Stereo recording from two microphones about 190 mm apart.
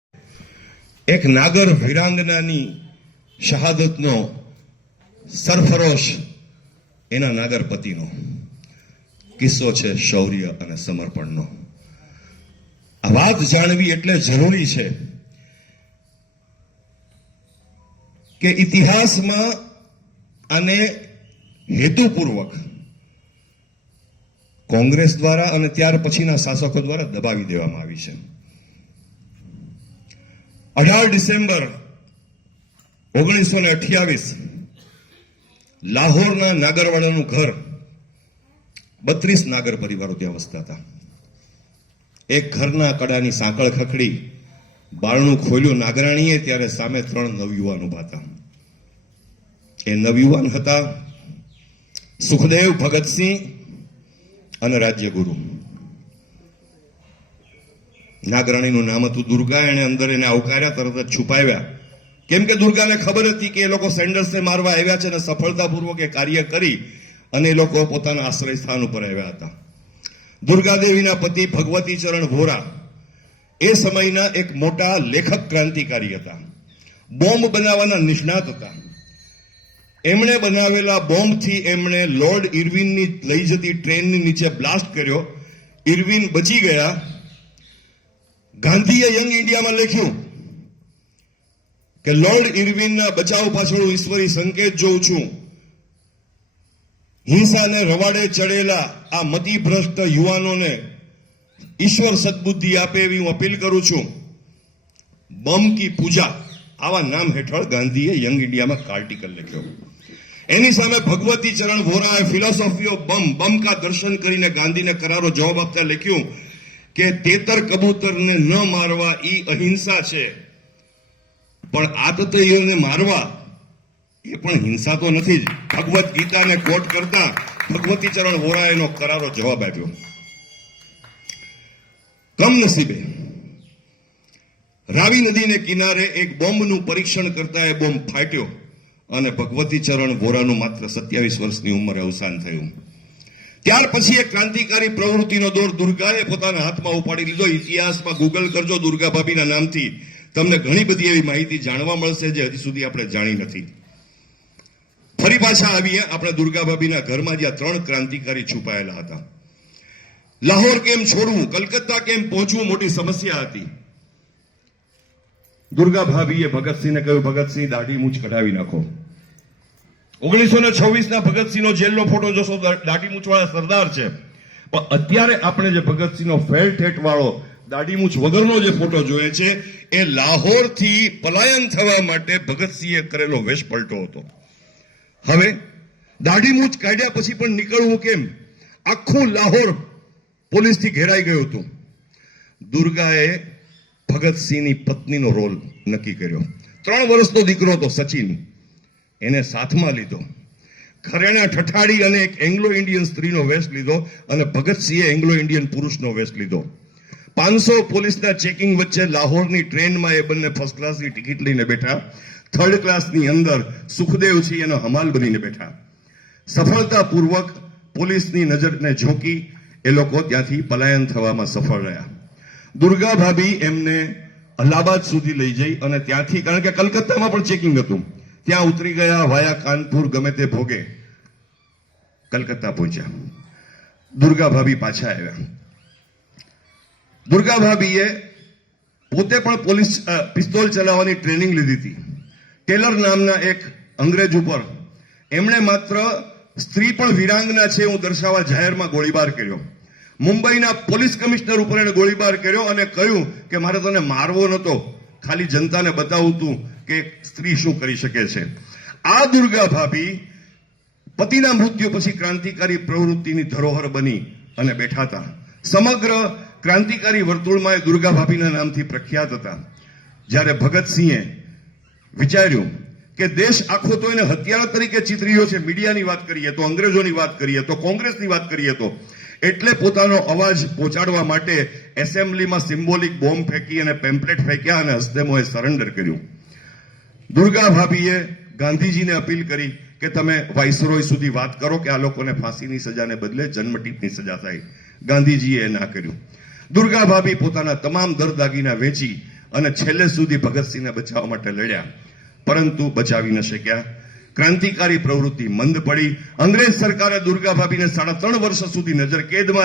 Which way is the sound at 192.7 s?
50° left (ahead or behind).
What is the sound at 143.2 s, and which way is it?
A man's voice, 45° left (ahead or behind).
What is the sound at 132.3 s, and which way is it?
A man's voice, 45° left (ahead or behind).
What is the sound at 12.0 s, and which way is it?
Crow, 65° left (ahead or behind).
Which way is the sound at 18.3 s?
55° left (ahead or behind).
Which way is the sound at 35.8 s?
55° left (ahead or behind).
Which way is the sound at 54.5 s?
40° left (ahead or behind).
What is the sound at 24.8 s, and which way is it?
A man's voice, 60° left (ahead or behind).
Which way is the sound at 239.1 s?
45° left (ahead or behind).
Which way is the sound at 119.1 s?
50° left (ahead or behind).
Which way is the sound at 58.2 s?
40° left (ahead or behind).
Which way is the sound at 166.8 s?
Centre (ahead or behind).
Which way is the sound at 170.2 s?
35° right (ahead or behind).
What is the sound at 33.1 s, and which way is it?
A man's voice, 55° left (ahead or behind).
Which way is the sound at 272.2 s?
45° left (ahead or behind).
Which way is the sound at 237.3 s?
45° left (ahead or behind).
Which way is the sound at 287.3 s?
45° left (ahead or behind).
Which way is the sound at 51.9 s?
40° left (ahead or behind).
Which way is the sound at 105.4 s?
40° left (ahead or behind).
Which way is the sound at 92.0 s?
40° left (ahead or behind).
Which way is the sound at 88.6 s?
40° left (ahead or behind).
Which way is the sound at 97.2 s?
40° left (ahead or behind).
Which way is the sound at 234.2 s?
45° left (ahead or behind).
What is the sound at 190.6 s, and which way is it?
A man's voice, 55° left (ahead or behind).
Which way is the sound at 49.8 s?
40° left (ahead or behind).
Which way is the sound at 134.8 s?
45° left (ahead or behind).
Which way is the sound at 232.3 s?
45° left (ahead or behind).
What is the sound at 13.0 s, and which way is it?
A man's voice, 60° left (ahead or behind).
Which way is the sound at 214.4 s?
45° left (ahead or behind).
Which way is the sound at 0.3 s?
55° left (ahead or behind).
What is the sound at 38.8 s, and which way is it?
A man's voice, 55° left (ahead or behind).